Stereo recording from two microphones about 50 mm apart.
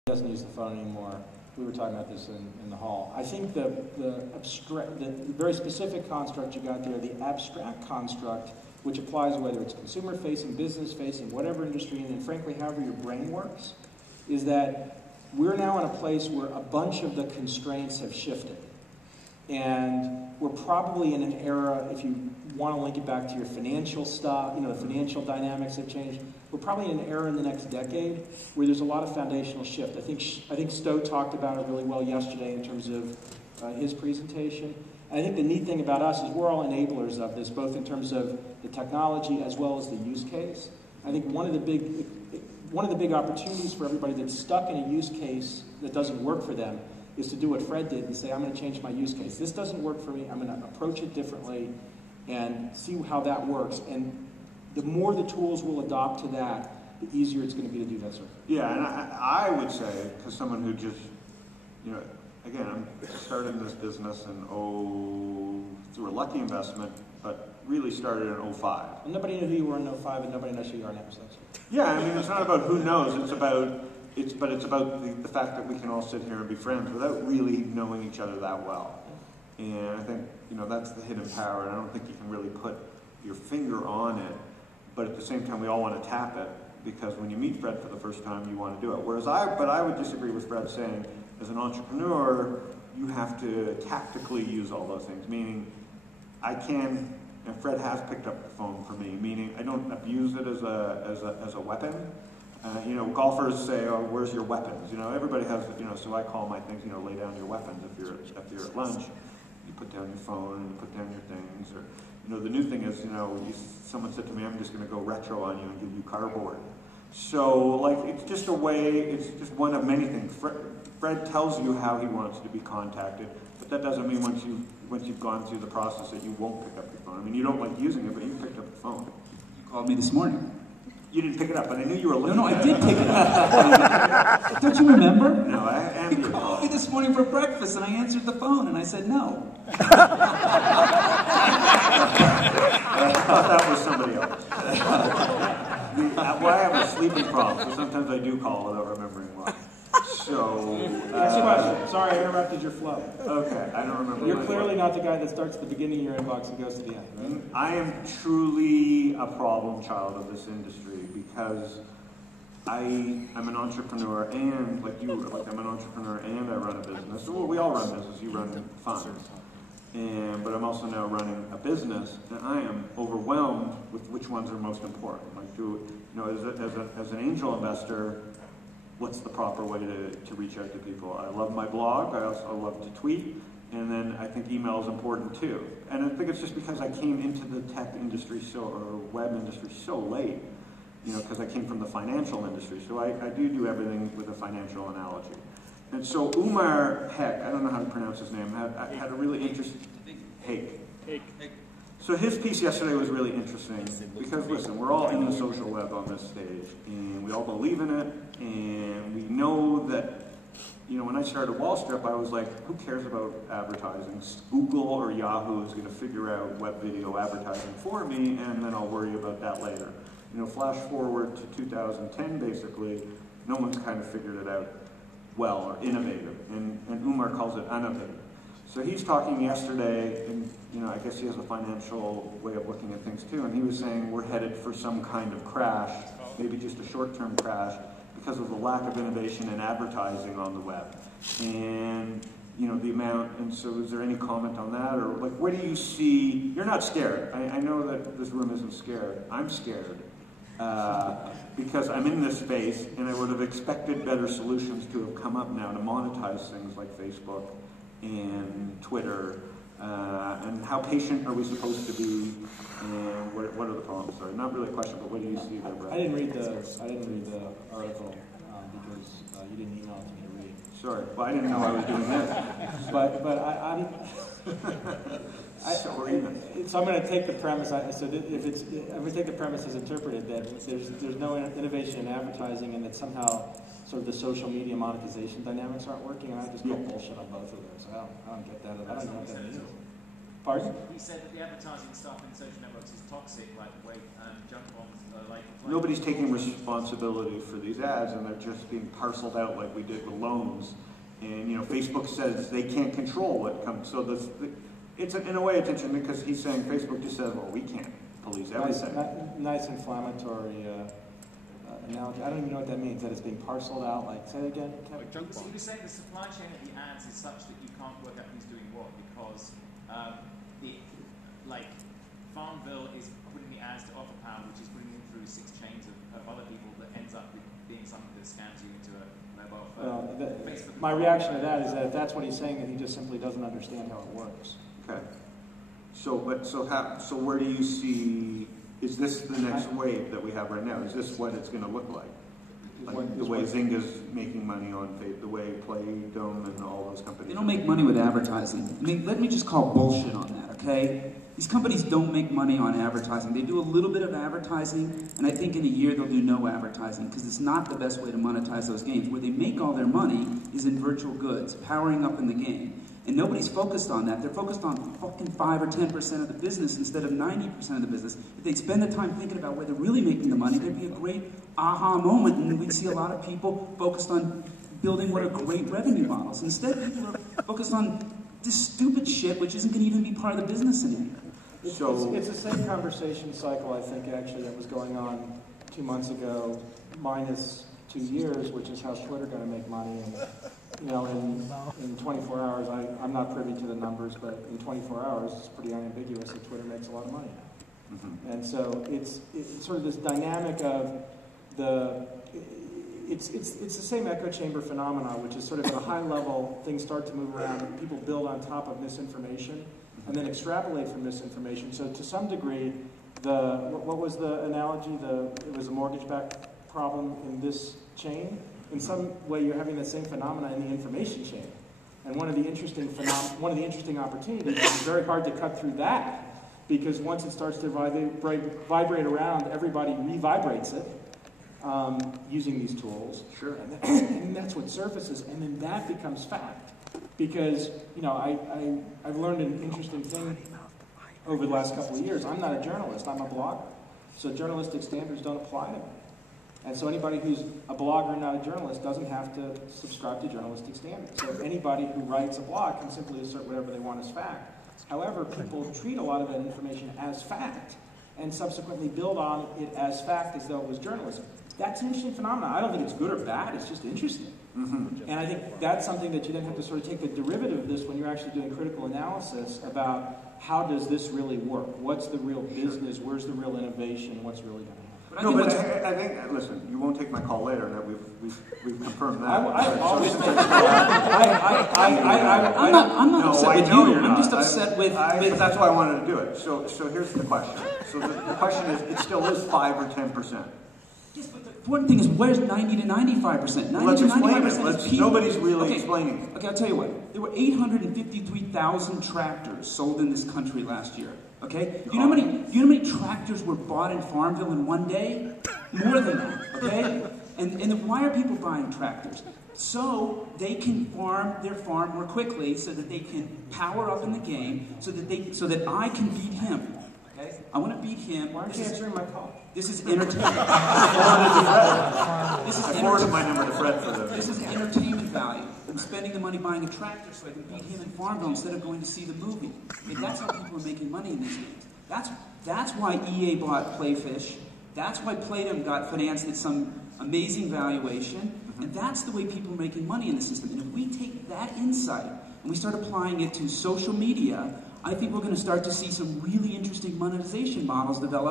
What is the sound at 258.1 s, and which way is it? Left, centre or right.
A man's voice, right.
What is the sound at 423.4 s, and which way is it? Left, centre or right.
A man's voice, right.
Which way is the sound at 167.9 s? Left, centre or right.
Right.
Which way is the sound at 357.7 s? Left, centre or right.
Right.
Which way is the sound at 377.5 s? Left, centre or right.
Right.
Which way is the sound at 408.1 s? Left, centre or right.
Right.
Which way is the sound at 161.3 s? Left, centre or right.
Right.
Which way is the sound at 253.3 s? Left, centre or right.
Right.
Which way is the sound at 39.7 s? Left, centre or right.
Right.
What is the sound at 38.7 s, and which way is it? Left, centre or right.
A man's voice, right.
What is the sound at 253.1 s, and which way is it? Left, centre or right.
A man's voice, right.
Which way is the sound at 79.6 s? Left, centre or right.
Right.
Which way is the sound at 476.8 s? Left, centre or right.
Right.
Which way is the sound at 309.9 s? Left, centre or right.
Right.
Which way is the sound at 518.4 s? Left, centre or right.
Right.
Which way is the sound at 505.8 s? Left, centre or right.
Right.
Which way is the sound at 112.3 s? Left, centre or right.
Right.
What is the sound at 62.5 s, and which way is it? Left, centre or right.
A man's voice, right.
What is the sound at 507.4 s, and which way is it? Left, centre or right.
A man's voice, right.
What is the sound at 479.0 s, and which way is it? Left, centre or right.
A man's voice, right.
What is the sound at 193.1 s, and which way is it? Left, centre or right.
A man's voice, right.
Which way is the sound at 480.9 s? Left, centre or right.
Right.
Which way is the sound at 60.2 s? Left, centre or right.
Right.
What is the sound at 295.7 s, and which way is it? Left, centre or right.
A man's voice, right.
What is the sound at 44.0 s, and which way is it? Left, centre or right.
A man's voice, right.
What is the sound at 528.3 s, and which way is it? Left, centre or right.
A man's voice, right.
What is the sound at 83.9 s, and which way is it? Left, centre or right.
A man's voice, right.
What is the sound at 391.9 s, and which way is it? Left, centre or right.
A woman's voice, right.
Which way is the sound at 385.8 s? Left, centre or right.
Right.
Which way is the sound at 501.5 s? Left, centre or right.
Right.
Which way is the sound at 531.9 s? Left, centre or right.
Right.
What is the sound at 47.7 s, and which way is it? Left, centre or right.
A man's voice, right.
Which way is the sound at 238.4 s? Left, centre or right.
Right.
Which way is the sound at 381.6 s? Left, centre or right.
Right.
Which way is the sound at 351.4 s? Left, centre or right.
Right.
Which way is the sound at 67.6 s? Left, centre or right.
Right.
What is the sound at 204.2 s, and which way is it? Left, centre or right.
A man's voice, right.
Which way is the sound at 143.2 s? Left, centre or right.
Right.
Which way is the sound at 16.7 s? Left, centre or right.
Right.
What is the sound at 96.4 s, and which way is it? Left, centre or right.
A man's voice, right.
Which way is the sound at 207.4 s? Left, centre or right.
Right.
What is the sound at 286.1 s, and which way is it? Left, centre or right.
A man's voice, right.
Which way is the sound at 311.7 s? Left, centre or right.
Right.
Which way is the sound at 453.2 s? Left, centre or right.
Right.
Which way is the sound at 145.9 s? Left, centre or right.
Right.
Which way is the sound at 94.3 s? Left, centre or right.
Right.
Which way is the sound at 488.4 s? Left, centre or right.
Right.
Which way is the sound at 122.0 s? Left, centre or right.
Right.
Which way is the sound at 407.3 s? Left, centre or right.
Right.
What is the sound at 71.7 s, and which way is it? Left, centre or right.
A man's voice, right.